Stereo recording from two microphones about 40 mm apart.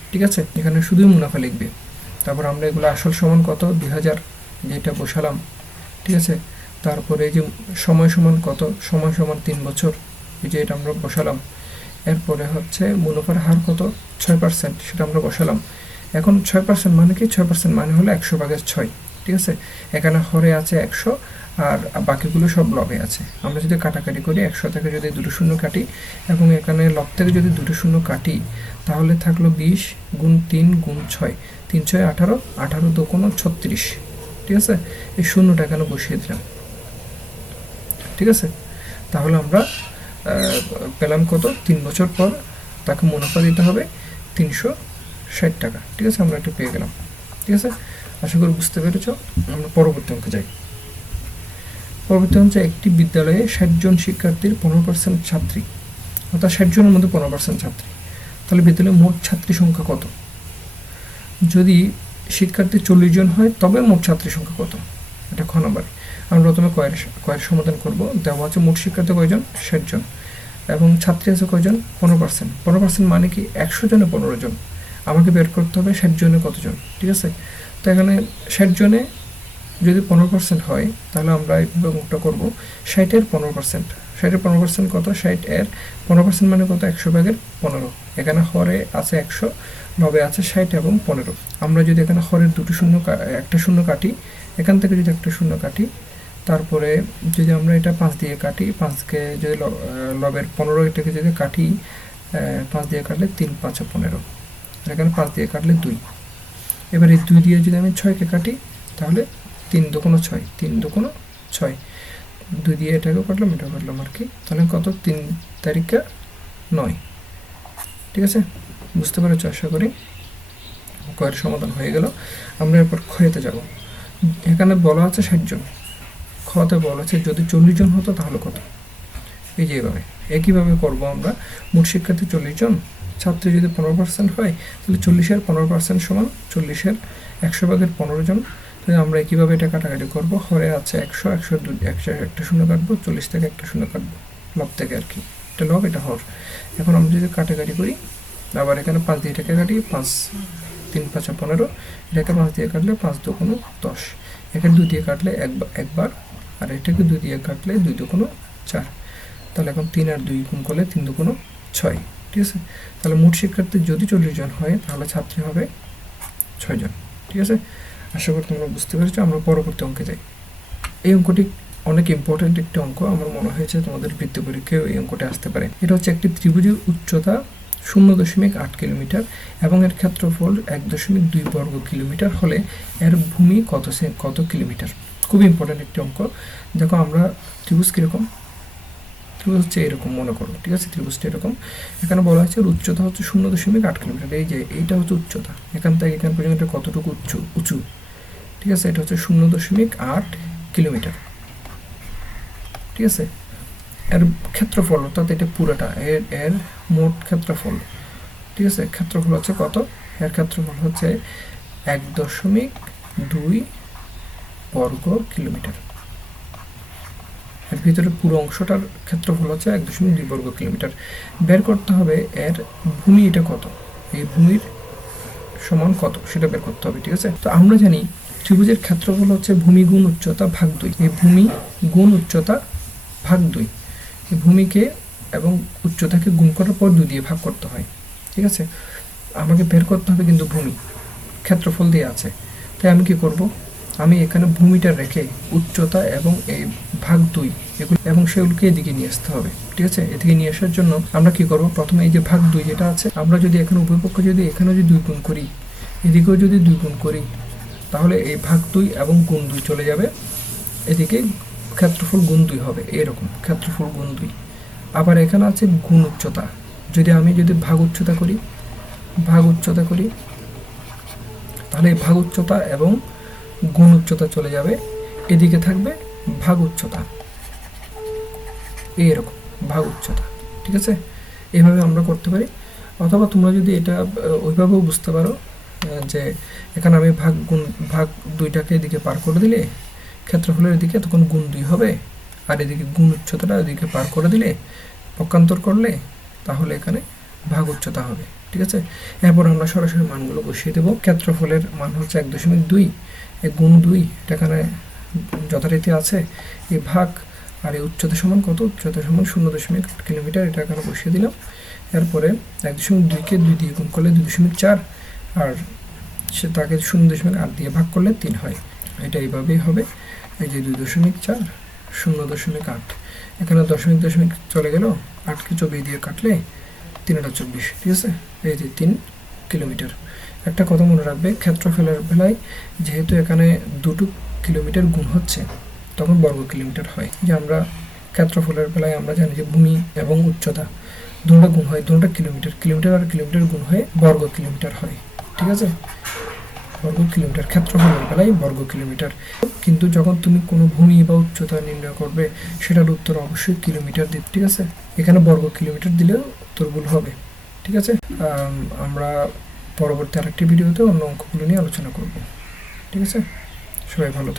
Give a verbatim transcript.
ঠিক আছে, এখানে শুধুই মুনাফা লিখবে। তারপর আমরা এগুলো আসল সমান কত দুই হাজার যেটা বসালাম, ঠিক আছে। তারপরে এই যে সময় সমান কত, সময় সমান তিন বছর, এই যে এটা আমরা বসালাম। এরপরে হচ্ছে মুনাফার হার কত ছয় পার্সেন্ট, সেটা আমরা বসালাম। এখন ছয় পার্সেন্ট মানে কি, ছয় পার্সেন্ট মানে হলো একশো ভাগের ছয়, ঠিক আছে। এখানে হরে আছে একশো আর বাকিগুলো সব লবে আছে। আমরা যদি কাটাকাটি করি একশো থেকে যদি দুটো শূন্য কাটি এবং এখানে লব থেকে যদি দুটো শূন্য কাটি তাহলে থাকলো বিশ গুণ তিন গুণ ছয়, তিন ছয় আঠারো, আঠারো দোকানো ছত্রিশ, ঠিক আছে। এই শূন্যটা এখানে বসিয়ে দিলাম, ঠিক আছে। তাহলে আমরা পেলাম কত, তিন বছর পর তাকে মুনাফা দিতে হবে তিনশো ষাট টাকা, ঠিক আছে। আমরা এটা পেয়ে গেলাম, ঠিক আছে। আশা করি বুঝতে পেরেছ। আমরা পরবর্তী অঙ্কে যাই। পরবর্তী হচ্ছে একটি বিদ্যালয়ে ষাট জন শিক্ষার্থীর পনেরো পার্সেন্ট ছাত্রী, অর্থাৎ ষাট জনের মধ্যে পনেরো পার্সেন্ট ছাত্রী। তাহলে বিদ্যালয়ে মোট ছাত্রী সংখ্যা কত? যদি শিক্ষার্থী চল্লিশ জন হয় তবে মোট ছাত্রী সংখ্যা কত? এটা খ নম্বরে। আমরা প্রথমে কয়ের কয়ের সমাধান করবো। দেওয়া আছে মোট শিক্ষার্থী কয়জন, ষাট জন, এবং ছাত্রী আছে কয়জন, পনেরো পার্সেন্ট। পনেরো পার্সেন্ট মানে কি, একশো জনে পনেরো জন। আমাকে বের করতে হবে ষাট জনে কতজন, ঠিক আছে। তো এখানে ষাট জনে যদি পনেরো পার্সেন্ট হয় তাহলে আমরা এইভাবে অঙ্কটা করবো, ষাটের পনেরো পার্সেন্ট, ষাটের পনেরো পার্সেন্ট কত, ষাট এর পনেরো পার্সেন্ট মানে কত, একশো ভাগের পনেরো। এখানে হরে আছে একশো, লবে আছে ষাট এবং পনেরো। আমরা যদি এখানে হরের দুটো শূন্য একটা শূন্য কাটি, এখান থেকে যদি একটা শূন্য কাটি, তারপরে যদি আমরা এটা পাঁচ দিয়ে কাটি, পাঁচকে যদি লবের পনেরো এটাকে যদি কাটি, পাঁচ দিয়ে কাটলে তিন পাঁচে পনেরো, এখানে পাঁচ দিয়ে কাটলে দুই। এবার এই দুই দিয়ে যদি আমি ছয়কে কাটি তাহলে তিন দোকানো ছয়, তিন দোকানো ছয়, দুই দিয়ে এটাকেও কাটলাম এটাও কাটলাম আর কি। তাহলে কত, তিন তারিখে নয়, ঠিক আছে। বুঝতে পেরেছ আশা করি। কয়ের সমাধান হয়ে গেল। আমরা এরপর ক্ষয়তে যাব। এখানে বলা আছে ষাট জন, খতে বলা আছে যদি চল্লিশ জন হতো তাহলে কত। এই যে এইভাবে একইভাবে করবো আমরা। মোট শিক্ষার্থী চল্লিশ জন, ছাত্রী যদি পনেরো পার্সেন্ট হয় তাহলে চল্লিশের পনেরো পার্সেন্ট সমান চল্লিশের একশো ভাগের পনেরো জন। তাহলে আমরা কীভাবে এটা কাটাকাটি করবো, হরে আছে একশো, একশো দুই একশো একটা শূন্য কাটবো, চল্লিশ থেকে একটা শূন্য কাটবো, লব থেকে আর কি। এটা লব, এটা হর। এখন আমরা যদি কাটাকাটি করি, আবার এখানে পাঁচ দিয়ে এটাকে কাটি, পাঁচ তিন পাঁচা পনেরো, এটাকে পাঁচ দিয়ে কাটলে পাঁচ দোকানো দশ, এখানে দুই দিয়ে কাটলে একবার একবার আর এটাকে দুই দিয়ে কাটলে দুই দোকানো চার। তাহলে এখন তিন আর দুই গুণ করলে তিন দোকানো ছয়, ঠিক আছে। তাহলে মোট শিক্ষার্থী যদি চল্লিশ জন হয় তাহলে ছাত্রী হবে ছয় জন, ঠিক আছে। আশা করি তোমরা বুঝতে পেরেছো। আমরা পরবর্তী অঙ্কে যাই। এই অঙ্কটি অনেক ইম্পর্টেন্ট একটি অঙ্ক, আমার মনে হয়েছে তোমাদের বৃত্তি পরীক্ষায় এই অঙ্কটি আসতে পারে। এটা হচ্ছে একটি ত্রিভুজের উচ্চতা শূন্য দশমিক আট কিলোমিটার এবং এর ক্ষেত্রফল এক দশমিক দুই বর্গ কিলোমিটার হলে এর ভূমি কত কত কিলোমিটার। খুব ইম্পর্টেন্ট একটি অঙ্ক। দেখো আমরা ত্রিভুজ কীরকম, ত্রিভুজ হচ্ছে এরকম মনে করো, ঠিক আছে, ত্রিভুজটা এরকম। এখানে বলা হয়েছে উচ্চতা হচ্ছে শূন্য দশমিক আট কিলোমিটার। এই যে এইটা হচ্ছে উচ্চতা, এখান থেকে এখান পর্যন্ত কতটুকু উঁচু উঁচু ঠিক আছে, এটা হচ্ছে শূন্য দশমিক আট কিলোমিটার, ঠিক আছে। এর ক্ষেত্রফল অর্থাৎ এটা পুরোটা এর এর মোট ক্ষেত্রফল, ঠিক আছে, ক্ষেত্রফল হচ্ছে কত, এর ক্ষেত্রফল হচ্ছে এক দশমিক দুই বর্গ কিলোমিটার। এর ভিতরে পুরো অংশটার ক্ষেত্রফল হচ্ছে এক দশমিক দুই বর্গ কিলোমিটার। বের করতে হবে এর ভূমি এটা কত, এই ভূমির সমান কত সেটা বের করতে হবে, ঠিক আছে। তো আমরা জানি ত্রিভুজের ক্ষেত্রফল হচ্ছে ভূমি গুণ উচ্চতা ভাগ দুই। এই ভূমি গুণ উচ্চতা ভাগ দুই, এই ভূমিকে এবং উচ্চতাকে গুণ করার পর দুই দিয়ে ভাগ করতে হয়, ঠিক আছে। আমাকে বের করতে হবে কিন্তু ভূমি, ক্ষেত্রফল দিয়ে আছে, তাই আমি কি করব, আমি এখানে ভূমিটা রেখে উচ্চতা এবং এই ভাগ দুই এগুলো এবং সেগুলোকে এদিকে নিয়ে আসতে হবে, ঠিক আছে। এদিকে নিয়ে আসার জন্য আমরা কি করব, প্রথমে এই যে ভাগ দুই যেটা আছে, আমরা যদি এখানে উভয় পক্ষে যদি এখানেও যদি দুই গুণ করি, এদিকেও যদি দুই গুণ করি, তাহলে এই ভাগ দুই এবং গুণ দুই চলে যাবে, এদিকে ক্ষেত্রফল গুণ দুই হবে, এরকম ক্ষেত্রফল গুণ দুই। আবার এখানে আছে গুণ উচ্চতা, যদি আমি যদি ভাগ উচ্চতা করি ভাগ উচ্চতা করি তাহলে ভাগ উচ্চতা এবং গুণ উচ্চতা চলে যাবে, এদিকে থাকবে ভাগ উচ্চতা, এইরকম ভাগ উচ্চতা, ঠিক আছে। এইভাবে আমরা করতে পারি, অথবা তোমরা যদি এটা ওইভাবেও বুঝতে পারো যে এখানে আমি ভাগ গুণ ভাগ দুইটাকে এদিকে পার করে দিলে ক্ষেত্রফলের দিকে তখন গুণ দুই হবে, আর এদিকে গুণ উচ্চতাটা এদিকে পার করে দিলে পক্ষান্তর করলে তাহলে এখানে ভাগ উচ্চতা হবে, ঠিক আছে। এরপর আমরা সরাসরি মানগুলো বসিয়ে দেবো। ক্ষেত্রফলের মান হচ্ছে এক দশমিক দুই, এই গুণ দুই এটা এখানে যথারীতি আছে, এই ভাগ আর এই উচ্চতা সমান কত, উচ্চতা সমান শূন্য দশমিক আট কিলোমিটার, এটা এখানে বসিয়ে দিলাম। এরপরে এক দশমিক দুইকে দুই দিয়ে গুণ করলে দুই দশমিক চার, আর সে তাকে শূন্য দশমিক আট দিয়ে ভাগ করলে তিন হয়, এটা এইভাবেই হবে। এই যে দুই দশমিক চার শূন্য দশমিক আট, এখানে দশমিক দশমিক চলে গেল, আটকে চব্বিশ দিয়ে কাটলে তিন আটা চব্বিশ, ঠিক আছে, এই যে তিন কিলোমিটার। একটা কথা মনে রাখবে, ক্ষেত্রফলের বেলায় যেহেতু এখানে দুটো কিলোমিটার গুণ হচ্ছে তখন বর্গ কিলোমিটার হয়। যে আমরা ক্ষেত্রফলের বেলায় আমরা জানি যে ভূমি এবং উচ্চতা দুটো গুণ হয়, দুটো কিলোমিটার কিলোমিটার আর কিলোমিটার গুণ হয়ে বর্গ কিলোমিটার হয়, ঠিক আছে, বর্গ কিলোমিটার ক্ষেত্রফলের বেলায় বর্গ কিলোমিটার। কিন্তু যখন তুমি কোনো ভূমি বা উচ্চতা নির্ণয় করবে সেটার উত্তর অবশ্যই কিলোমিটার দিতে, ঠিক আছে। এখানে বর্গ কিলোমিটার দিলেও উত্তর ভুল হবে, ঠিক আছে। আমরা পরবর্তী আরেকটি ভিডিওতে অন্য অঙ্কগুলো নিয়ে আলোচনা করব, ঠিক আছে। সবাই ভালো।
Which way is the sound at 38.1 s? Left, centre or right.
Centre.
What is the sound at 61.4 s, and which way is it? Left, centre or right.
Speech, centre.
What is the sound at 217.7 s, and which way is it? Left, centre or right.
Speech, centre.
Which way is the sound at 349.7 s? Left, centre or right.
Centre.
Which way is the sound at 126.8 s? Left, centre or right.
Centre.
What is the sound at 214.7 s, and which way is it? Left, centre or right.
Speech, centre.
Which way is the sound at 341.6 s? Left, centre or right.
Centre.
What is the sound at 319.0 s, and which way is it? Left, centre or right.
Speech, centre.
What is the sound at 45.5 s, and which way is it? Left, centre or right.
Speech, centre.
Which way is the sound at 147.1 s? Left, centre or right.
Centre.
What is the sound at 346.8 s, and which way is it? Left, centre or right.
Speech, centre.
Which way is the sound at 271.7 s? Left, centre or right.
Centre.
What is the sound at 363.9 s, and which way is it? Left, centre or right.
Speech, centre.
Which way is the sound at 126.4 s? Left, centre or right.
Centre.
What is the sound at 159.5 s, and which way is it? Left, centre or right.
Speech, centre.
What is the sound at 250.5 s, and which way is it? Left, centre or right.
Speech, centre.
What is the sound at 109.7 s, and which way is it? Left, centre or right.
Speech, centre.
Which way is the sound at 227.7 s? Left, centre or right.
Centre.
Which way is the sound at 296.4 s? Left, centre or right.
Centre.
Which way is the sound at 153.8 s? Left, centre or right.
Centre.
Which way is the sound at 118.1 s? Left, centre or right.
Centre.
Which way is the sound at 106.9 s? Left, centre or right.
Centre.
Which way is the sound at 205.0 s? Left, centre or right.
Centre.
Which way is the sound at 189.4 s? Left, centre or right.
Centre.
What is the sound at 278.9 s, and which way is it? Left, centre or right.
Speech, centre.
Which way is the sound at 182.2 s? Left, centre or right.
Centre.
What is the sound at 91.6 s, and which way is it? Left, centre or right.
Speech, centre.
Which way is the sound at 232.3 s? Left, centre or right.
Centre.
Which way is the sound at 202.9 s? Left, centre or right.
Centre.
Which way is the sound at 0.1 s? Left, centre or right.
Centre.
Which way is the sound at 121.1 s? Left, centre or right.
Centre.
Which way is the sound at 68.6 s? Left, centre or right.
Centre.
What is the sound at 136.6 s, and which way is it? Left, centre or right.
Speech, centre.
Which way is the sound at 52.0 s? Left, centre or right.
Centre.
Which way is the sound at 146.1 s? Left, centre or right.
Centre.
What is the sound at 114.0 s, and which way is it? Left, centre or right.
Speech, centre.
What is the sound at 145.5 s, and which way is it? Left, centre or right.
Speech, centre.